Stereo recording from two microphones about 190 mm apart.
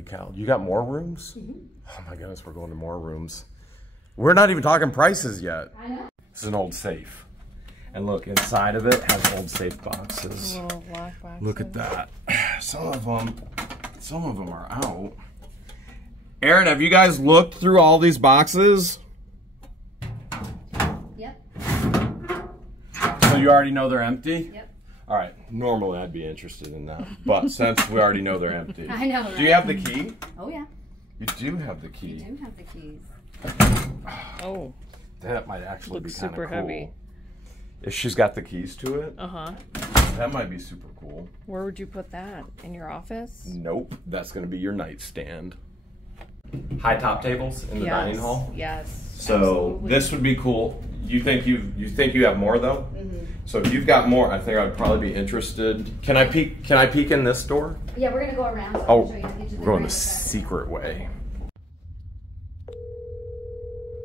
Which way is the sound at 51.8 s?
10° left (ahead or behind).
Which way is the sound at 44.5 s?
10° right (ahead or behind).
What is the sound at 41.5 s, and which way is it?
Speech, 5° left (ahead or behind).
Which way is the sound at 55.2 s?
30° left (ahead or behind).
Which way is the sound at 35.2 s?
20° right (ahead or behind).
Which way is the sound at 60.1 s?
15° left (ahead or behind).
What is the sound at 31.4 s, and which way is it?
Speech, 20° right (ahead or behind).